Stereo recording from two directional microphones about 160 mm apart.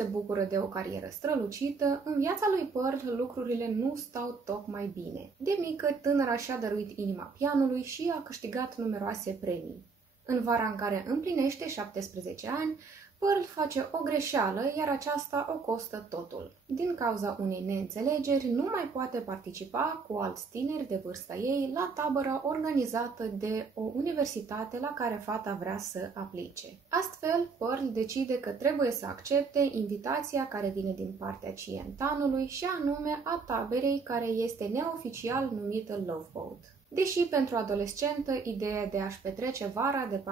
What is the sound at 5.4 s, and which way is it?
A woman's voice, 20° right (ahead or behind).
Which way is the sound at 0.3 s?
20° right (ahead or behind).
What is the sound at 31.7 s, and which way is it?
Speech, 20° right (ahead or behind).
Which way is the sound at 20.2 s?
20° right (ahead or behind).